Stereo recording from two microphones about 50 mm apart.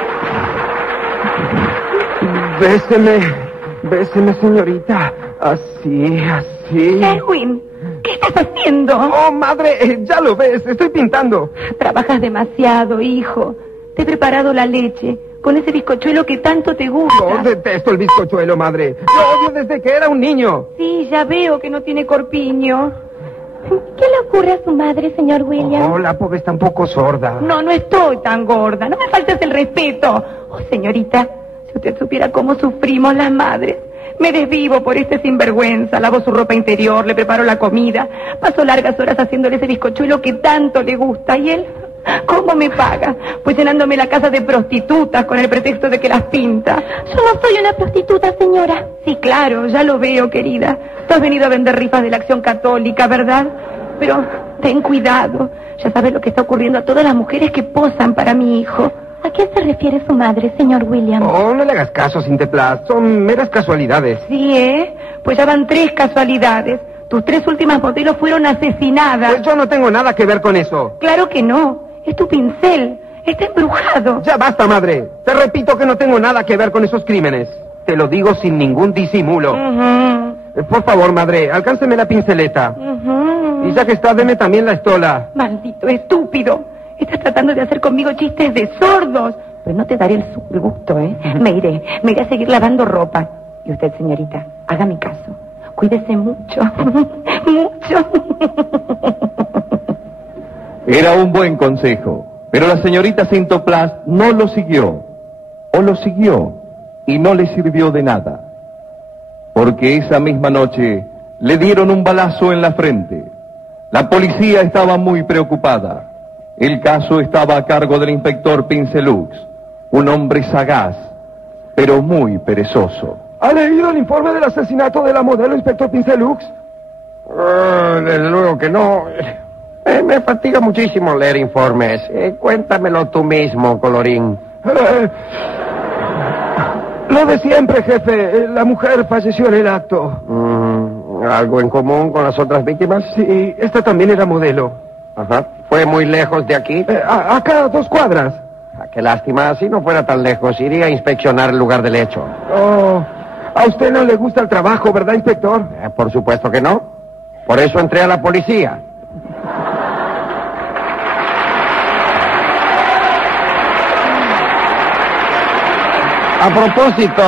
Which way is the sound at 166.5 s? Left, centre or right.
Right.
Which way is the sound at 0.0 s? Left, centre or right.
Right.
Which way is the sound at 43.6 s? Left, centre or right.
Right.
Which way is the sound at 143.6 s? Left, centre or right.
Right.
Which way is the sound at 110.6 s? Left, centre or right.
Right.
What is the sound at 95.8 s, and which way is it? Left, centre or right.
A man's voice, right.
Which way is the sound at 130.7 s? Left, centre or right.
Right.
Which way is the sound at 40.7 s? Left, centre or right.
Right.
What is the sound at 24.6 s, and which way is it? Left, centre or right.
A man's voice, right.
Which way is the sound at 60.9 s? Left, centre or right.
Right.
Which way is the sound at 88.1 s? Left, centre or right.
Right.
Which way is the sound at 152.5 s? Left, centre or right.
Right.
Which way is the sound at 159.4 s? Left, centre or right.
Right.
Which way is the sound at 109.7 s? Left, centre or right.
Right.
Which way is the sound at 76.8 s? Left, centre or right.
Right.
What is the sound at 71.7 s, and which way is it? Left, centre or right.
A woman's voice, right.